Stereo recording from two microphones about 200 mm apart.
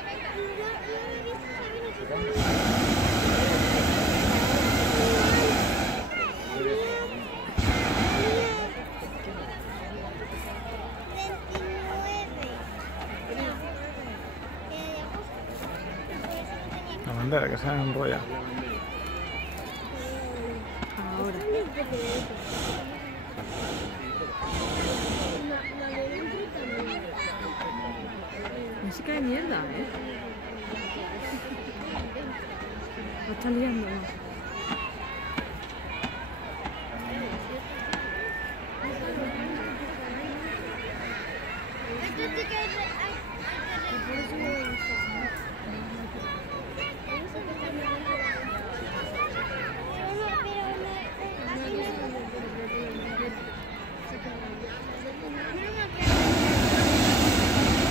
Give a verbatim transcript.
La bandera que se ha enrollado. Ahora. Música de mierda, ¿eh? Lo está liando, ¿no?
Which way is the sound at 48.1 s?
55° right (ahead or behind).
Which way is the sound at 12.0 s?
30° right (ahead or behind).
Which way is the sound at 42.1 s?
35° right (ahead or behind).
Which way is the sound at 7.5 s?
15° left (ahead or behind).